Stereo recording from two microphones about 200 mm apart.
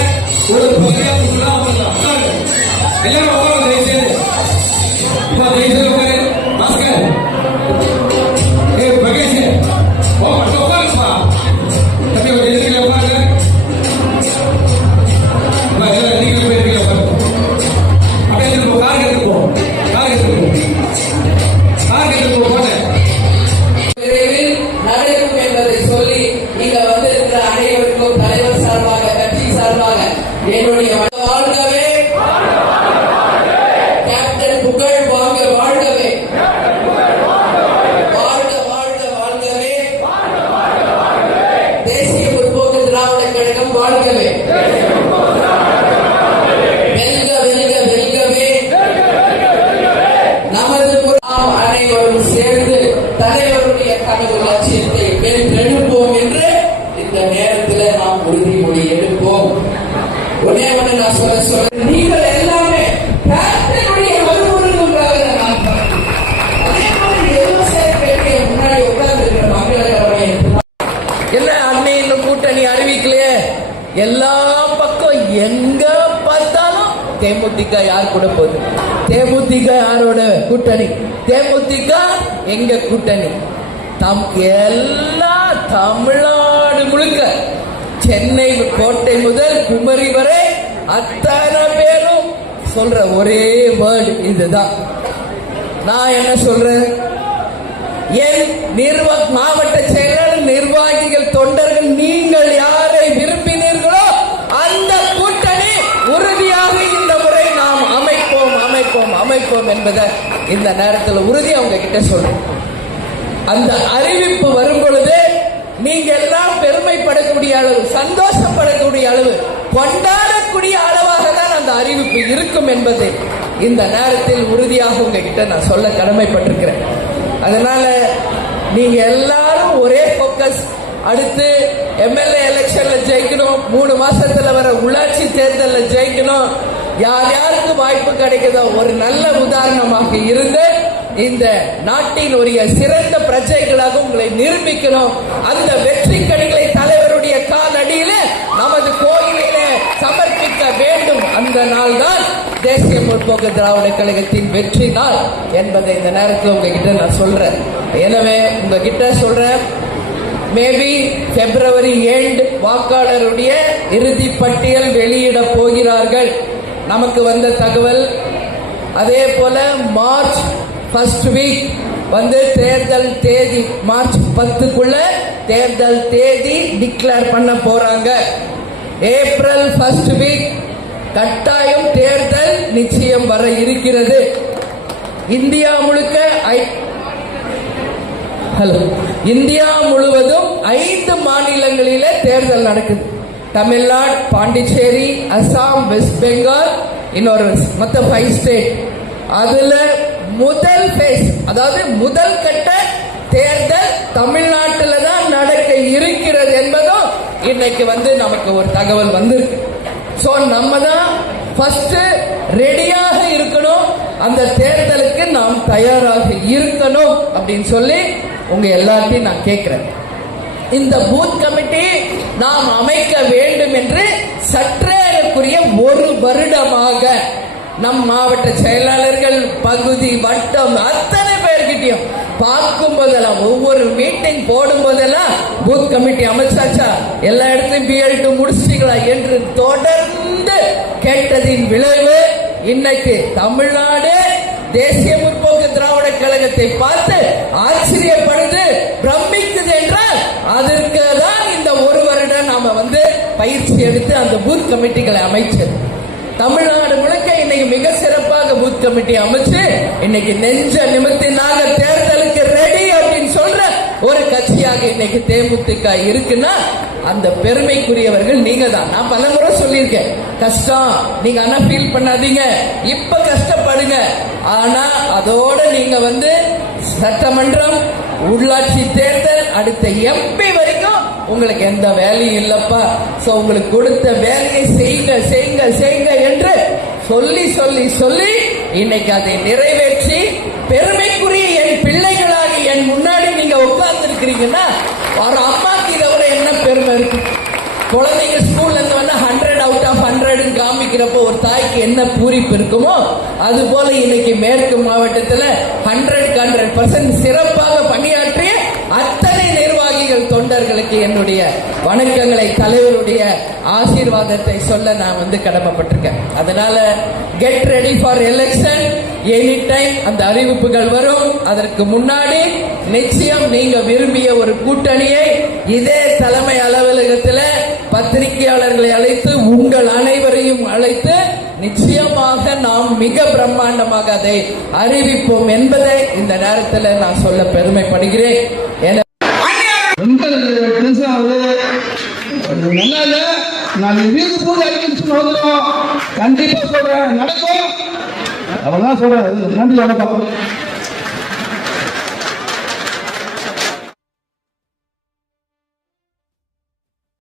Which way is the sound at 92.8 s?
65° right (ahead or behind).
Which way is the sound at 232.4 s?
60° right (ahead or behind).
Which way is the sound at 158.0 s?
60° right (ahead or behind).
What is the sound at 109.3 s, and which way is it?
A man's voice, 60° right (ahead or behind).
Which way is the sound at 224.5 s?
60° right (ahead or behind).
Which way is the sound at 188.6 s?
60° right (ahead or behind).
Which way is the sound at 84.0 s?
60° right (ahead or behind).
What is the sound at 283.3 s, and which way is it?
Speech, 60° right (ahead or behind).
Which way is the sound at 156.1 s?
60° right (ahead or behind).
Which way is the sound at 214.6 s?
60° right (ahead or behind).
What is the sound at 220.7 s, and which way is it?
A man's voice, 60° right (ahead or behind).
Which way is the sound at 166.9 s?
60° right (ahead or behind).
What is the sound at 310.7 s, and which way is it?
A man's voice, 60° right (ahead or behind).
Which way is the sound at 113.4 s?
60° right (ahead or behind).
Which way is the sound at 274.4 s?
60° right (ahead or behind).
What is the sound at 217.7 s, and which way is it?
A man's voice, 55° right (ahead or behind).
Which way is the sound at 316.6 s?
60° right (ahead or behind).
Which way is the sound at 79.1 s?
60° right (ahead or behind).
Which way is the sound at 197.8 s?
60° right (ahead or behind).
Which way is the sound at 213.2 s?
60° right (ahead or behind).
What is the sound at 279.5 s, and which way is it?
A woman's voice, 60° right (ahead or behind).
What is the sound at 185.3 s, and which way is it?
A man's voice, 60° right (ahead or behind).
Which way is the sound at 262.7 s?
60° right (ahead or behind).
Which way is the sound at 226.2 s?
60° right (ahead or behind).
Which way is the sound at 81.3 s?
60° right (ahead or behind).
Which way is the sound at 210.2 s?
60° right (ahead or behind).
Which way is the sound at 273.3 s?
60° right (ahead or behind).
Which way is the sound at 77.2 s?
60° right (ahead or behind).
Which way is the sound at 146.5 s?
60° right (ahead or behind).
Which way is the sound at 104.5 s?
60° right (ahead or behind).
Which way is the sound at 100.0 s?
60° right (ahead or behind).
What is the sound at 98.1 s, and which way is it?
A man's voice, 60° right (ahead or behind).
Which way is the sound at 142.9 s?
60° right (ahead or behind).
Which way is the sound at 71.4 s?
60° right (ahead or behind).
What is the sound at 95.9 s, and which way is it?
A man's voice, 60° right (ahead or behind).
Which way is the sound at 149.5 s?
60° right (ahead or behind).